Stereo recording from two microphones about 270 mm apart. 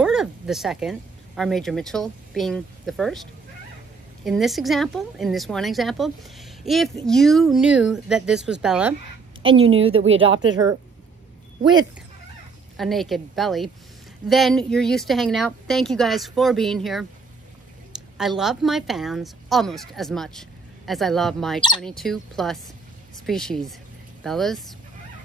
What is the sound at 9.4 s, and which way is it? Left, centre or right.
A woman's voice, centre.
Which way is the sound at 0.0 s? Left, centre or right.
Centre.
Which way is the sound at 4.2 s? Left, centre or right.
Centre.